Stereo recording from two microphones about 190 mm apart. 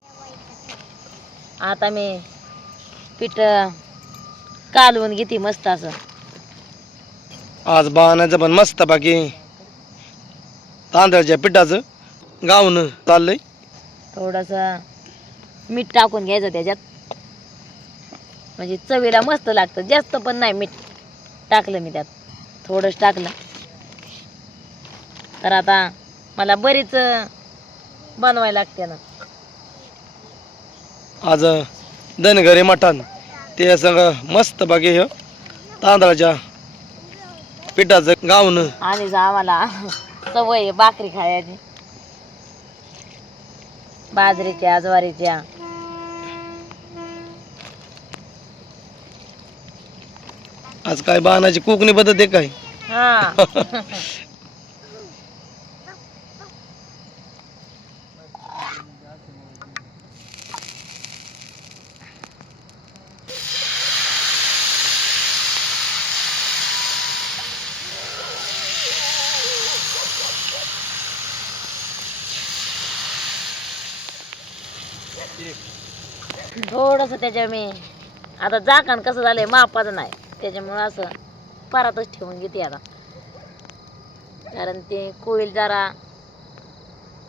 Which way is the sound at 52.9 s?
20° right (ahead or behind).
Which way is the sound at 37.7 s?
5° left (ahead or behind).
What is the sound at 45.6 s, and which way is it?
Vehicle, 30° right (ahead or behind).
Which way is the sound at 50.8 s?
Centre (ahead or behind).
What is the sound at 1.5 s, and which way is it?
Speech, 25° right (ahead or behind).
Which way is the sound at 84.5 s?
20° left (ahead or behind).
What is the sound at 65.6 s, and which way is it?
Hiss, centre (ahead or behind).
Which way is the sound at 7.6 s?
5° left (ahead or behind).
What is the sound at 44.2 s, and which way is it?
Speech, 20° right (ahead or behind).